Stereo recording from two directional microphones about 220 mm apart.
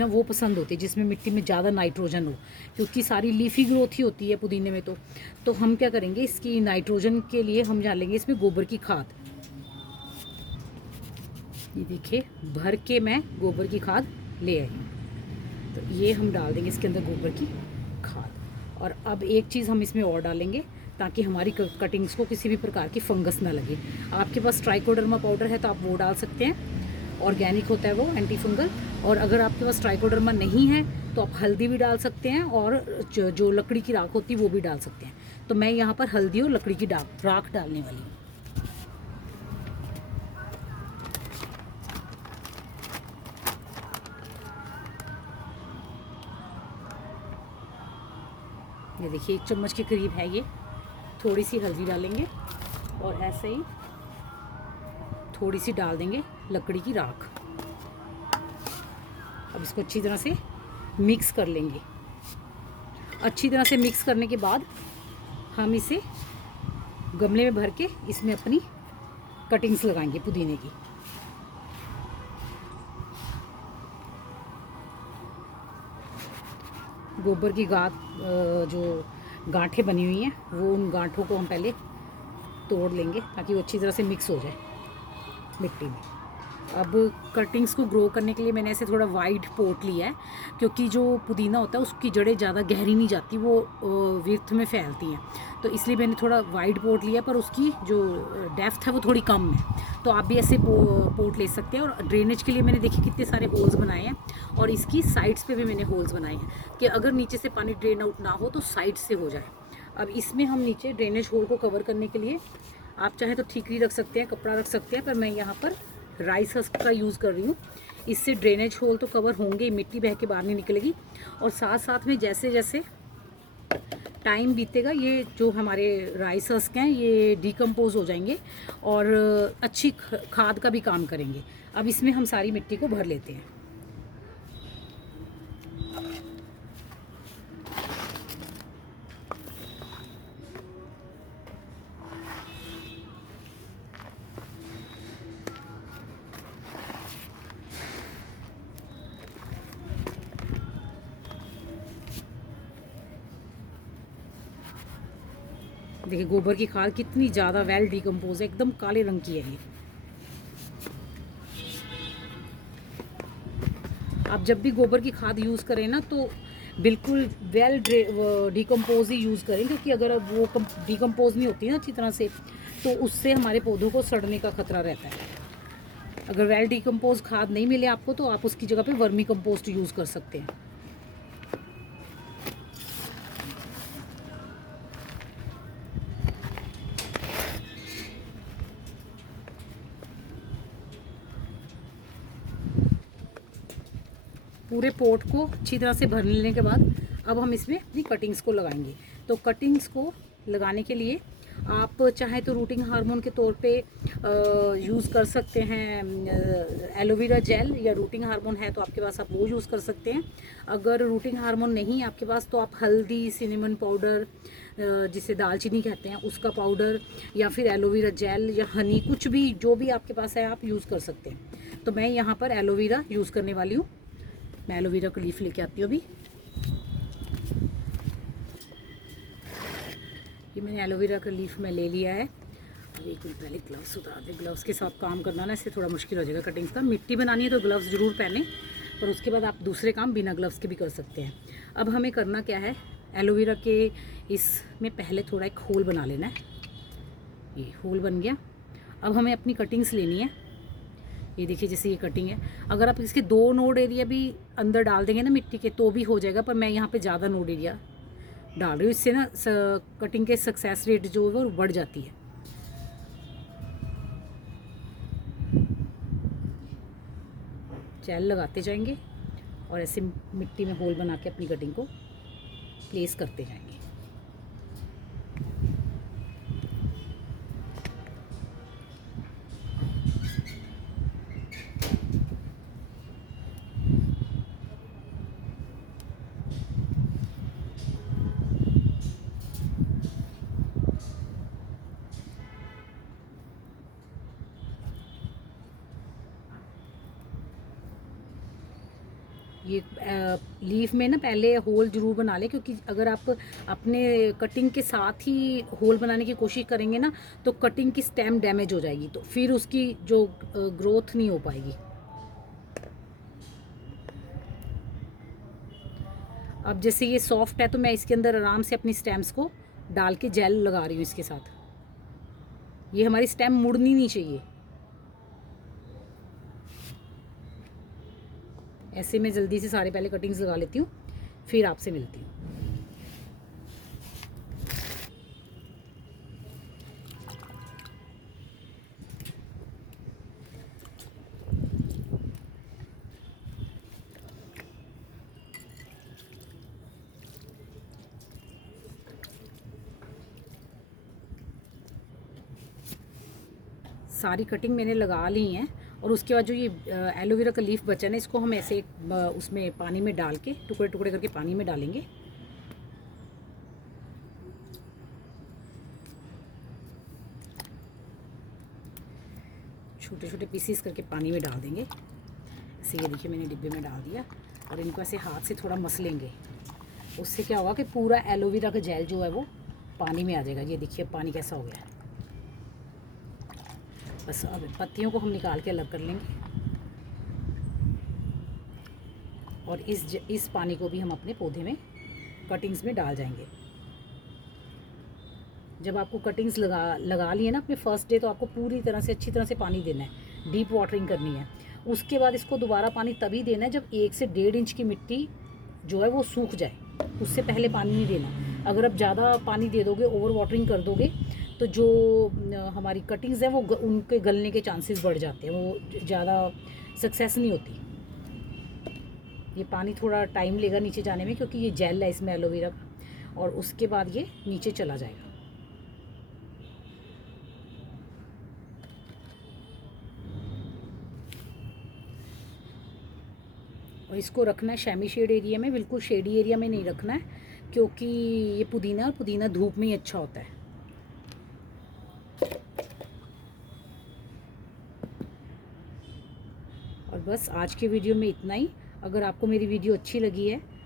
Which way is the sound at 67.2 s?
45° left (ahead or behind).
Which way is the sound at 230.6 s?
50° left (ahead or behind).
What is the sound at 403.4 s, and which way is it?
Speech, 35° left (ahead or behind).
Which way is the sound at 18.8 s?
45° left (ahead or behind).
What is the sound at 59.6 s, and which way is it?
Speech, 40° left (ahead or behind).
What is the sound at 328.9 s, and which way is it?
Speech, 45° left (ahead or behind).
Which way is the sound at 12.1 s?
50° left (ahead or behind).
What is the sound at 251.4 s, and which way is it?
Speech, 50° left (ahead or behind).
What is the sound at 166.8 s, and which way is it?
Speech, 40° left (ahead or behind).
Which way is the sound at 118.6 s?
50° left (ahead or behind).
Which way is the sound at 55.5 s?
50° left (ahead or behind).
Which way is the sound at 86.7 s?
45° left (ahead or behind).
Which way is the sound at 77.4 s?
45° left (ahead or behind).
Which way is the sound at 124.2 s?
50° left (ahead or behind).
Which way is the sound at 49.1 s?
50° left (ahead or behind).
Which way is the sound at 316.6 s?
45° left (ahead or behind).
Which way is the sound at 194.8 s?
45° left (ahead or behind).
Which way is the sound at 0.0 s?
40° left (ahead or behind).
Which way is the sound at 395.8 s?
40° left (ahead or behind).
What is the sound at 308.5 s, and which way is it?
Speech, 45° left (ahead or behind).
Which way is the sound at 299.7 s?
45° left (ahead or behind).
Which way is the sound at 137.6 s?
20° left (ahead or behind).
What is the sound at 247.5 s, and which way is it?
Speech, 50° left (ahead or behind).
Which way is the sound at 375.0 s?
50° left (ahead or behind).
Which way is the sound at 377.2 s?
45° left (ahead or behind).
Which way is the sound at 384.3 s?
45° left (ahead or behind).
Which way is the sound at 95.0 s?
55° left (ahead or behind).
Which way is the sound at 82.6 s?
40° left (ahead or behind).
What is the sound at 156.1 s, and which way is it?
Speech, 50° left (ahead or behind).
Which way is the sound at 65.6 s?
45° left (ahead or behind).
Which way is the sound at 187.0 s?
45° left (ahead or behind).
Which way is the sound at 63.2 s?
45° left (ahead or behind).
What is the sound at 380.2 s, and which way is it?
Speech, 40° left (ahead or behind).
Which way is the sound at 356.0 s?
50° left (ahead or behind).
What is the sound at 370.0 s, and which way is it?
Speech, 50° left (ahead or behind).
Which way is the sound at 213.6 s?
50° left (ahead or behind).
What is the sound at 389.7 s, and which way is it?
Speech, 45° left (ahead or behind).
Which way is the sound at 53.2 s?
55° left (ahead or behind).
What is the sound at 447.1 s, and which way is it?
Speech, 45° left (ahead or behind).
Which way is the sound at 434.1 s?
45° left (ahead or behind).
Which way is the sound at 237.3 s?
55° left (ahead or behind).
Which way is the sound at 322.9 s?
45° left (ahead or behind).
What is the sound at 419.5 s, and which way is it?
Speech, 40° left (ahead or behind).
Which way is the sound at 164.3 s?
45° left (ahead or behind).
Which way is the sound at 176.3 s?
50° left (ahead or behind).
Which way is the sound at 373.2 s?
50° left (ahead or behind).